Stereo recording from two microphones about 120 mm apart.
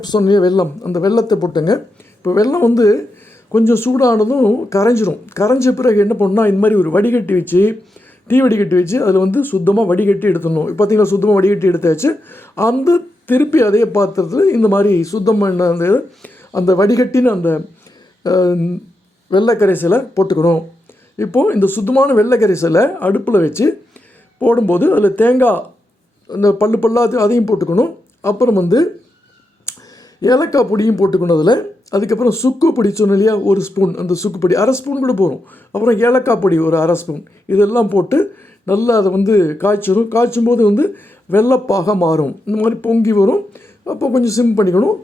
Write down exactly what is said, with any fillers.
சொன்னிய வெல்லம், அந்த வெல்லத்தை போட்டுங்க. இப்போ வெல்லம் வந்து கொஞ்சம் சூடானதும் கரைஞ்சிரும். கரைஞ்ச பிறகு என்ன பண்ணால் இந்த மாதிரி ஒரு வடிகட்டி வச்சு, டீ வடிகட்டி வச்சு அதில் வந்து சுத்தமாக வடிகட்டி எடுத்துடணும். இப்போ பார்த்திங்கன்னா சுத்தமாக வடிகட்டி எடுத்தாச்சு. அந்த திருப்பி அதே பாத்திரத்தில் இந்த மாதிரி சுத்தம் பண்ண அந்த அந்த வடிகட்டின்னு அந்த வெள்ளை கரைசலை போட்டுக்கணும். இப்போது இந்த சுத்தமான வெள்ளை கரைசலை அடுப்பில் வச்சு போடும்போது அதில் தேங்காய் அந்த பல்லு பல்லாத்து அதையும் போட்டுக்கணும். அப்புறம் வந்து ஏலக்காய் பொடியும் போட்டுக்கணும் அதில். அதுக்கப்புறம் சுக்கு பொடி சொன்ன இல்லையா, ஒரு ஸ்பூன், அந்த சுக்கு பொடி அரை ஸ்பூன் கூட போகும். அப்புறம் ஏலக்காய் பொடி ஒரு அரை ஸ்பூன், இதெல்லாம் போட்டு நல்லா அதை வந்து காய்ச்சிடும். காய்ச்சும் போது வந்து வெள்ளைப்பாக மாறும், இந்த மாதிரி பொங்கி வரும். அப்போ கொஞ்சம் சிம் பண்ணிக்கணும்.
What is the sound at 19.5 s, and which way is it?
Speech, 20° left (ahead or behind).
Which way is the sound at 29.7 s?
20° left (ahead or behind).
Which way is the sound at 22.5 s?
25° left (ahead or behind).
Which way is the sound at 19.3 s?
40° left (ahead or behind).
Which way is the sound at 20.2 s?
30° left (ahead or behind).